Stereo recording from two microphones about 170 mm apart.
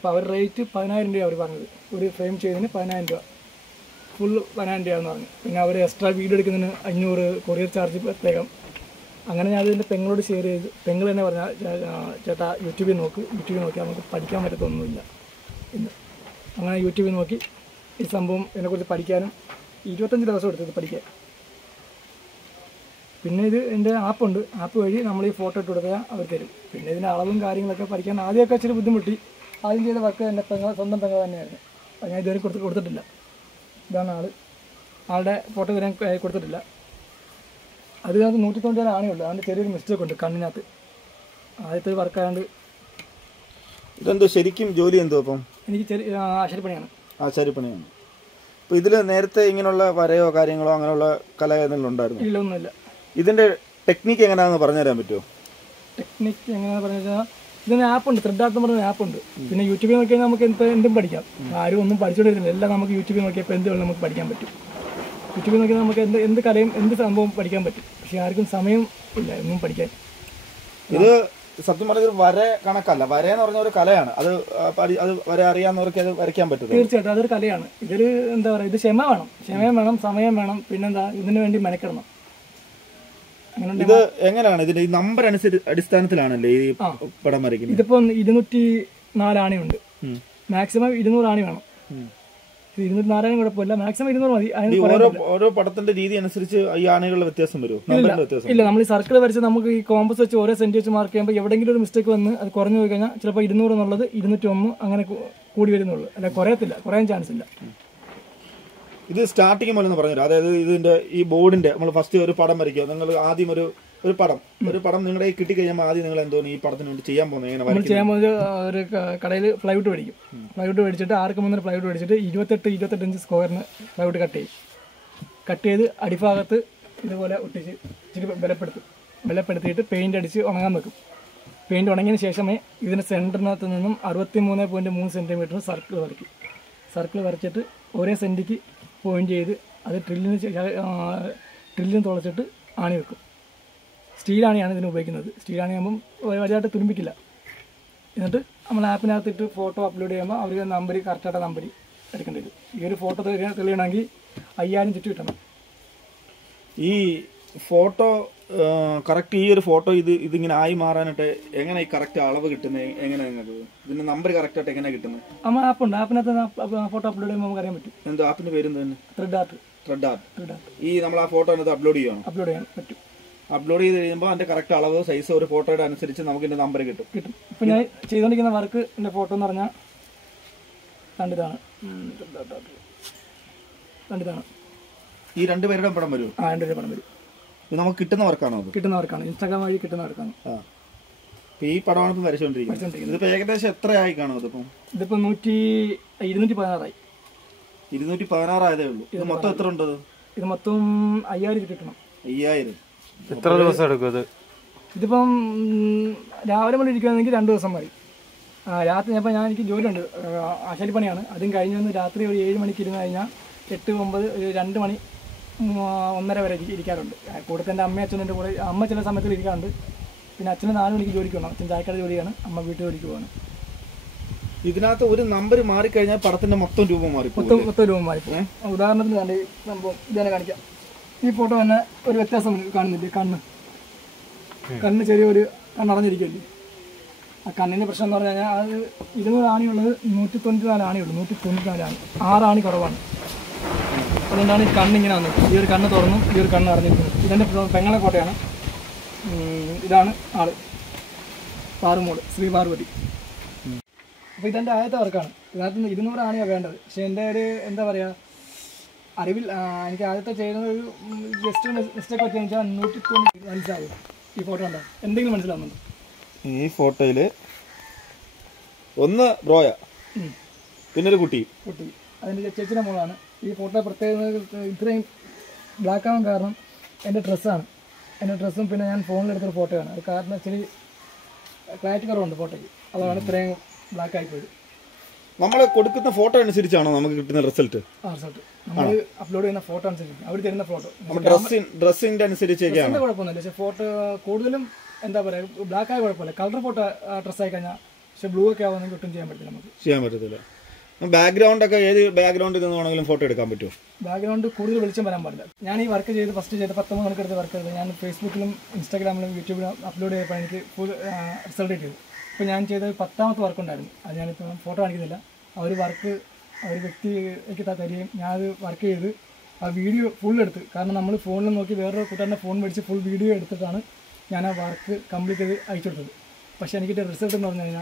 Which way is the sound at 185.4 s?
55° right (ahead or behind).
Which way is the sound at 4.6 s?
5° right (ahead or behind).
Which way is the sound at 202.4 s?
50° right (ahead or behind).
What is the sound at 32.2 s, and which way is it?
Speech, 5° right (ahead or behind).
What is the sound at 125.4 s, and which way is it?
Speech, 5° right (ahead or behind).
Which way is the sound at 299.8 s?
55° left (ahead or behind).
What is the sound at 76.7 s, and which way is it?
Speech, 10° right (ahead or behind).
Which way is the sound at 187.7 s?
60° right (ahead or behind).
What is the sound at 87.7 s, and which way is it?
Speech, 5° right (ahead or behind).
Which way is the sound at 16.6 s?
10° right (ahead or behind).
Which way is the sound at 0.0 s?
5° right (ahead or behind).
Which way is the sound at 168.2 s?
70° right (ahead or behind).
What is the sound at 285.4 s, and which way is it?
Speech, 50° left (ahead or behind).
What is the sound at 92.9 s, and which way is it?
Speech, 5° right (ahead or behind).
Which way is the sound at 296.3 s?
15° right (ahead or behind).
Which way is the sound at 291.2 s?
45° left (ahead or behind).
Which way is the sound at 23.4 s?
20° right (ahead or behind).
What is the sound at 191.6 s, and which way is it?
Speech, 60° right (ahead or behind).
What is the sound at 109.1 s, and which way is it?
A man's voice, 55° right (ahead or behind).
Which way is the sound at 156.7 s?
55° right (ahead or behind).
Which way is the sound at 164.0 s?
70° right (ahead or behind).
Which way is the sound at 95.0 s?
55° right (ahead or behind).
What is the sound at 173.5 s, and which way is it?
A man's voice, 60° right (ahead or behind).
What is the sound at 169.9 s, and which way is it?
Speech, 70° right (ahead or behind).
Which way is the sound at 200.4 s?
10° right (ahead or behind).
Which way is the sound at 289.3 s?
10° right (ahead or behind).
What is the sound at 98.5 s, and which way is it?
Speech, centre (ahead or behind).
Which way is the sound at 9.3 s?
5° right (ahead or behind).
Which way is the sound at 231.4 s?
10° right (ahead or behind).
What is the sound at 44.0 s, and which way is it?
Speech, 30° left (ahead or behind).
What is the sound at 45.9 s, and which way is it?
Speech, 5° right (ahead or behind).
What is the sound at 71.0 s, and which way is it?
Speech, 60° right (ahead or behind).